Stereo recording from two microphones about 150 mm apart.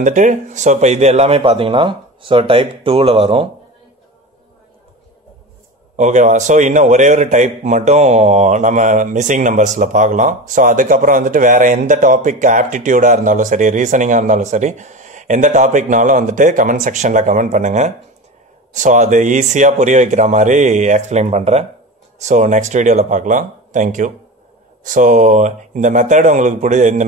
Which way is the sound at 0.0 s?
60° right (ahead or behind).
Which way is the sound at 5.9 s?
55° right (ahead or behind).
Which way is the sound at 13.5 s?
55° right (ahead or behind).